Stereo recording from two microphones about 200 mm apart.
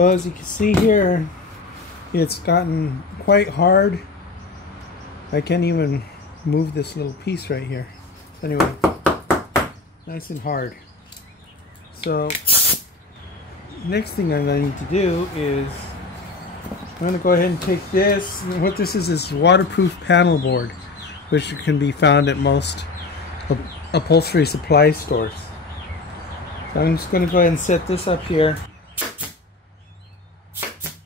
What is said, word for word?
As you can see here, it's gotten quite hard. I can't even move this little piece right here. Anyway, nice and hard. So next thing I'm going to do is I'm going to go ahead and take this. What this is is waterproof panel board, which can be found at most upholstery supply stores. So I'm just going to go ahead and set this up here.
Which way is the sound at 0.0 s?
40° left (ahead or behind).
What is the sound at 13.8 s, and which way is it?
Speech, 50° left (ahead or behind).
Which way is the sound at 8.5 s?
5° left (ahead or behind).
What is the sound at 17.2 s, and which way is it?
Speech, 45° left (ahead or behind).